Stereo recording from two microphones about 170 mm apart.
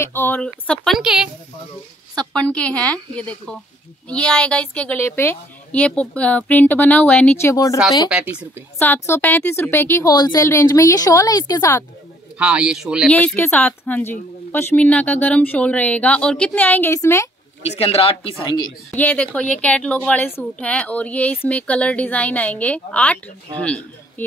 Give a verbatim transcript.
और सप्पन के सप्पन के हैं। ये देखो, ये आएगा इसके गले पे, ये प्रिंट बना हुआ है नीचे बॉर्डर पे। सात सौ पैंतीस रूपए सात सौ पैंतीस रूपए की होलसेल रेंज में। ये शॉल है इसके साथ। हाँ, ये शॉल है, ये इसके साथ। हाँ जी, पश्मीना का गरम शॉल रहेगा। और कितने आएंगे इसमें? इसके अंदर आठ पीस आएंगे। ये देखो, ये कैटलॉग वाले सूट हैं और ये इसमें कलर डिजाइन आएंगे आठ।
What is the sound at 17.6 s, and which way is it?
A man's voice, 40° left (ahead or behind).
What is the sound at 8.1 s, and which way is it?
Speech, 5° right (ahead or behind).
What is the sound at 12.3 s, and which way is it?
Speech, 5° right (ahead or behind).